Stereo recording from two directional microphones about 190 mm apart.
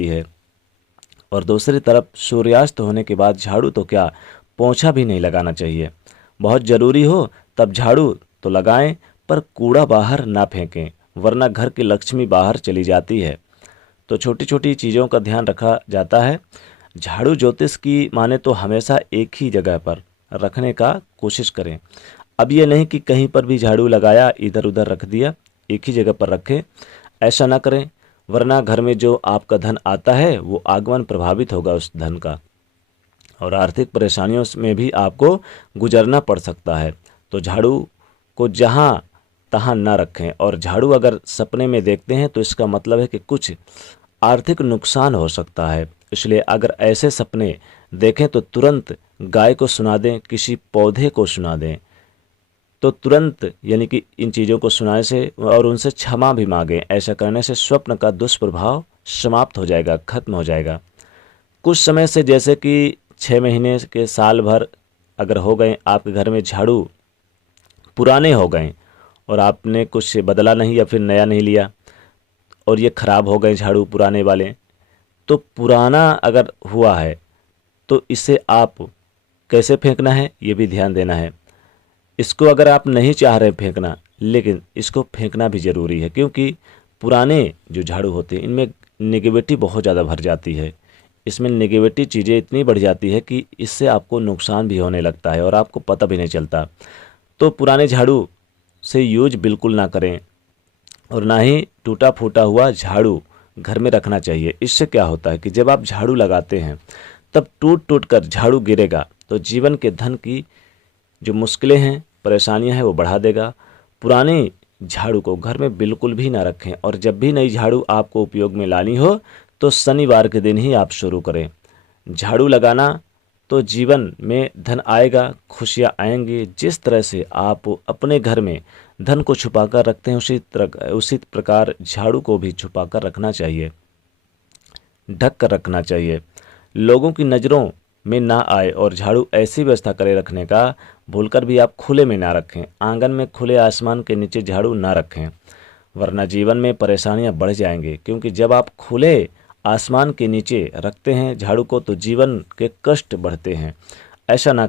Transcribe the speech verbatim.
है और दूसरी तरफ सूर्यास्त होने के बाद झाड़ू तो क्या पोंछा भी नहीं लगाना चाहिए। बहुत ज़रूरी हो तब झाड़ू तो लगाएं, पर कूड़ा बाहर ना फेंकें, वरना घर की लक्ष्मी बाहर चली जाती है। तो छोटी छोटी चीज़ों का ध्यान रखा जाता है। झाड़ू ज्योतिष की माने तो हमेशा एक ही जगह पर रखने का कोशिश करें। अब ये नहीं कि कहीं पर भी झाड़ू लगाया इधर उधर रख दिया, एक ही जगह पर रखें। ऐसा ना करें, वरना घर में जो आपका धन आता है वो आगमन प्रभावित होगा उस धन का, और आर्थिक परेशानियों में भी आपको गुजरना पड़ सकता है। तो झाड़ू को जहाँ तहाँ ना रखें, और झाड़ू अगर सपने में देखते हैं तो इसका मतलब है कि कुछ आर्थिक नुकसान हो सकता है। इसलिए अगर ऐसे सपने देखें तो तुरंत गाय को सुना दें, किसी पौधे को सुना दें, तो तुरंत यानी कि इन चीज़ों को सुनाने से और उनसे क्षमा भी मांगें। ऐसा करने से स्वप्न का दुष्प्रभाव समाप्त हो जाएगा, खत्म हो जाएगा। कुछ समय से जैसे कि छः महीने के साल भर अगर हो गए आपके घर में झाड़ू पुराने हो गए और आपने कुछ बदला नहीं या फिर नया नहीं लिया और ये ख़राब हो गए झाड़ू पुराने वाले, तो पुराना अगर हुआ है तो इसे आप कैसे फेंकना है ये भी ध्यान देना है। इसको अगर आप नहीं चाह रहे फेंकना, लेकिन इसको फेंकना भी ज़रूरी है, क्योंकि पुराने जो झाड़ू होते हैं इनमें नेगेटिविटी बहुत ज़्यादा भर जाती है। इसमें नेगेटिव चीज़ें इतनी बढ़ जाती है कि इससे आपको नुकसान भी होने लगता है और आपको पता भी नहीं चलता। तो पुराने झाड़ू से यूज बिल्कुल ना करें, और ना ही टूटा फूटा हुआ झाड़ू घर में रखना चाहिए। इससे क्या होता है कि जब आप झाड़ू लगाते हैं तब टूट टूट कर झाड़ू गिरेगा, तो जीवन के धन की जो मुश्किलें हैं, परेशानियां हैं, वो बढ़ा देगा। पुराने झाड़ू को घर में बिल्कुल भी ना रखें, और जब भी नई झाड़ू आपको उपयोग में लानी हो तो शनिवार के दिन ही आप शुरू करें। झाड़ू लगाना तो जीवन में धन आएगा, खुशियाँ आएंगी। जिस तरह से आप अपने घर में धन को छुपाकर रखते हैं उसी तरह उसी प्रकार झाड़ू को भी छुपाकर रखना चाहिए, ढक कर रखना चाहिए, लोगों की नज़रों में ना आए। और झाड़ू ऐसी व्यवस्था करें रखने का, भूलकर भी आप खुले में ना रखें। आंगन में खुले आसमान के नीचे झाड़ू ना रखें, वरना जीवन में परेशानियां बढ़ जाएंगी। क्योंकि जब आप खुले आसमान के नीचे रखते हैं झाड़ू को तो जीवन के कष्ट बढ़ते हैं। ऐसा ना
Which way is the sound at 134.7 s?
40° left (ahead or behind).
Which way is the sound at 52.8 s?
35° left (ahead or behind).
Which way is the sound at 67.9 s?
40° left (ahead or behind).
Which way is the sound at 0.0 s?
40° left (ahead or behind).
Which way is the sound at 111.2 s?
35° left (ahead or behind).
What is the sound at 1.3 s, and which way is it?
Speech, 40° left (ahead or behind).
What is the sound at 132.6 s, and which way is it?
Speech, 40° left (ahead or behind).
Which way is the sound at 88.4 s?
40° left (ahead or behind).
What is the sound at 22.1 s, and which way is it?
Speech, 40° left (ahead or behind).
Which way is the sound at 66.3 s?
40° left (ahead or behind).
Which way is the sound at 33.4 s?
40° left (ahead or behind).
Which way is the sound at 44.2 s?
35° left (ahead or behind).